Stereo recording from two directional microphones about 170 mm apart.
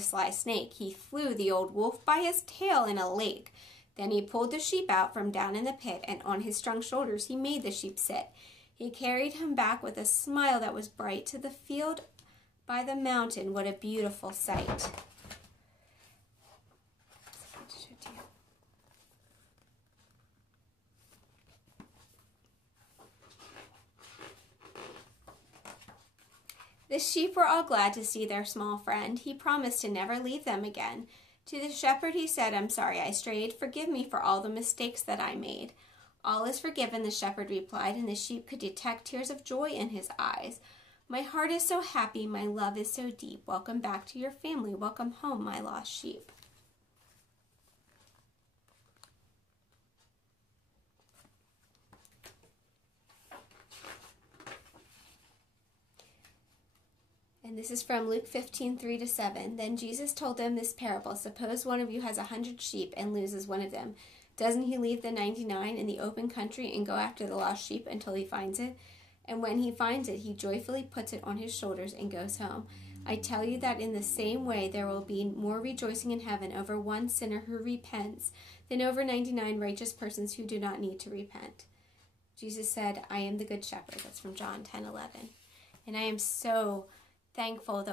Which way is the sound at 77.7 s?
5° left (ahead or behind).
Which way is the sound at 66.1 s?
5° left (ahead or behind).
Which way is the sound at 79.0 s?
5° left (ahead or behind).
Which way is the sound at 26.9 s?
Centre (ahead or behind).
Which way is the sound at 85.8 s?
Centre (ahead or behind).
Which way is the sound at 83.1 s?
5° left (ahead or behind).